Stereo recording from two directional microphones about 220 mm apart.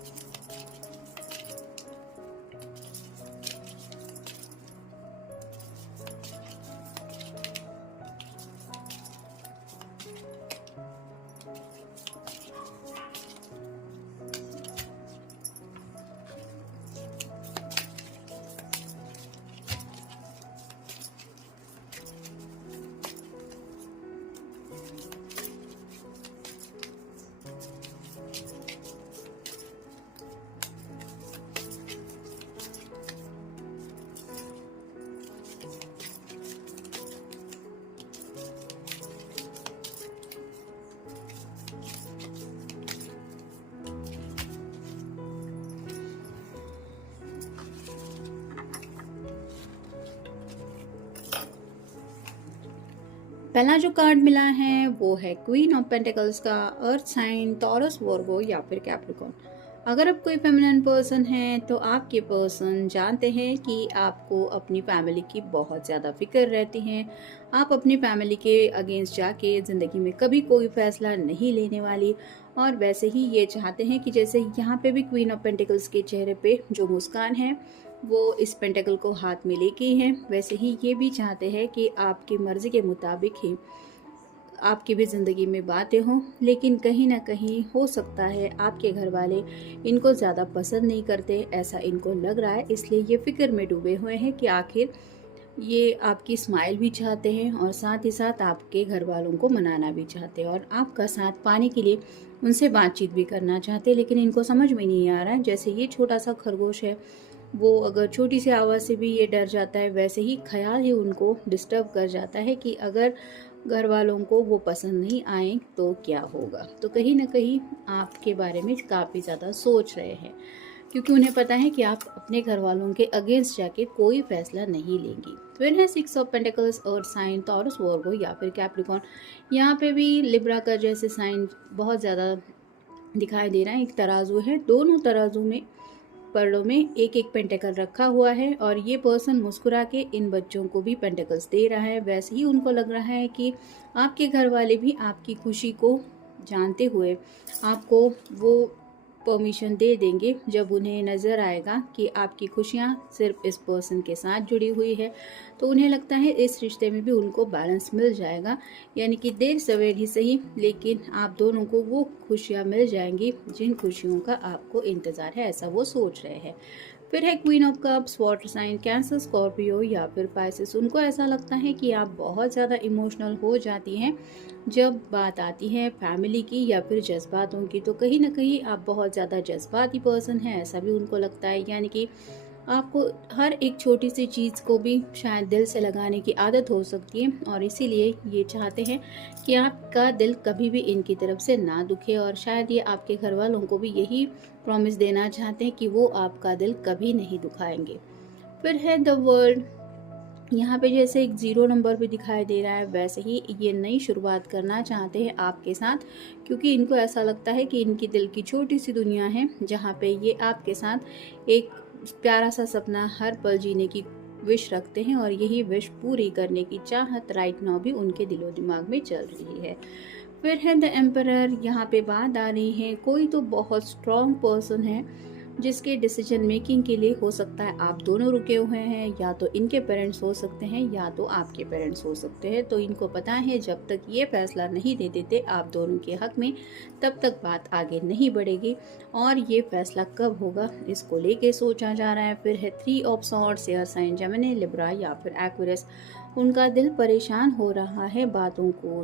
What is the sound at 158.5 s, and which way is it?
Speech, 45° right (ahead or behind).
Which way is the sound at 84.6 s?
45° right (ahead or behind).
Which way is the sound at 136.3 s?
45° right (ahead or behind).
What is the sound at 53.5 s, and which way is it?
Speech, 35° right (ahead or behind).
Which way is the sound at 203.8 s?
45° right (ahead or behind).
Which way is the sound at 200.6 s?
45° right (ahead or behind).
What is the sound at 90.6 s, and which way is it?
A woman's voice, 45° right (ahead or behind).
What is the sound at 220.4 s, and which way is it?
A woman's voice, 45° right (ahead or behind).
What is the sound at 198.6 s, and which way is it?
A woman's voice, 45° right (ahead or behind).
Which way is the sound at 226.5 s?
45° right (ahead or behind).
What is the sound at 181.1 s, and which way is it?
A woman's voice, 45° right (ahead or behind).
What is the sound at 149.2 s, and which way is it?
A woman's voice, 45° right (ahead or behind).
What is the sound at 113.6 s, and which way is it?
A woman's voice, 45° right (ahead or behind).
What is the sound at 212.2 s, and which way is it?
A woman's voice, 45° right (ahead or behind).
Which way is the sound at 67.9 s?
45° right (ahead or behind).